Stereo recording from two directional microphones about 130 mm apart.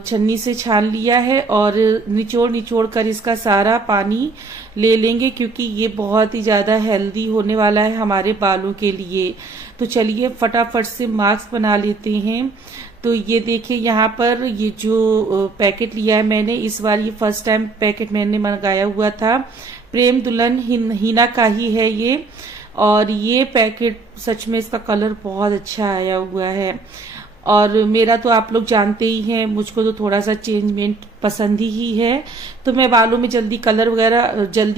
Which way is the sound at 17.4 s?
25° right (ahead or behind).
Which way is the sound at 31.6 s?
35° right (ahead or behind).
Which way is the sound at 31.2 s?
45° right (ahead or behind).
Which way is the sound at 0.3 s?
25° right (ahead or behind).